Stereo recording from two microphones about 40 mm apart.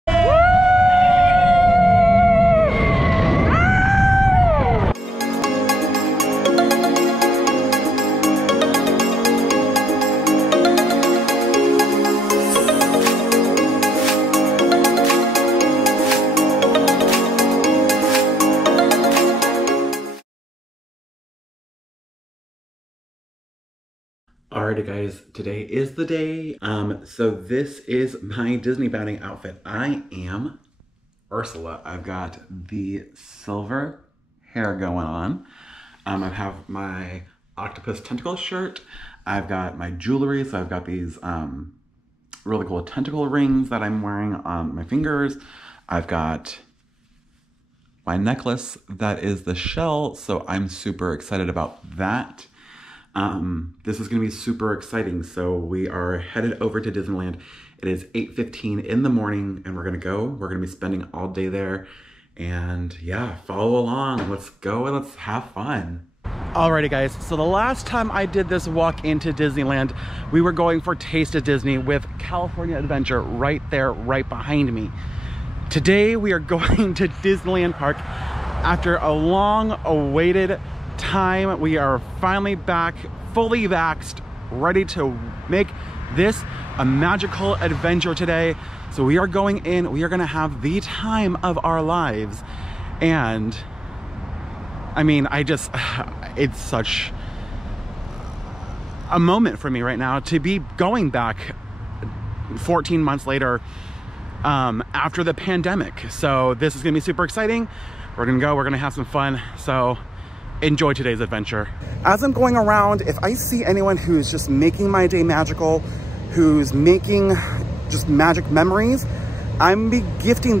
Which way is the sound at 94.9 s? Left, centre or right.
Centre.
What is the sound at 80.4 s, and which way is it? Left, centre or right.
Speech, centre.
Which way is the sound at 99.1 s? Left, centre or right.
Centre.